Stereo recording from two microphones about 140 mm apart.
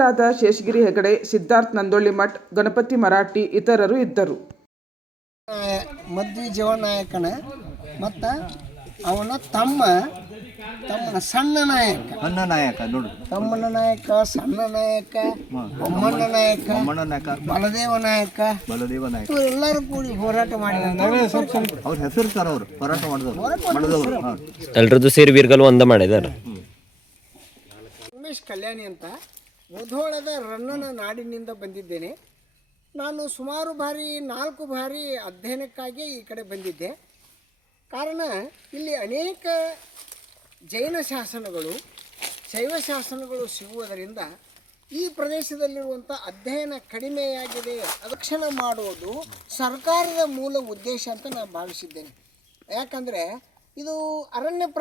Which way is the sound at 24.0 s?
Centre (ahead or behind).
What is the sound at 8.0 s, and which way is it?
Speech, 20° right (ahead or behind).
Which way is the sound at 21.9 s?
20° left (ahead or behind).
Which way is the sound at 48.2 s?
35° right (ahead or behind).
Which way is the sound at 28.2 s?
10° right (ahead or behind).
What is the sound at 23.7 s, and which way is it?
Speech, 25° left (ahead or behind).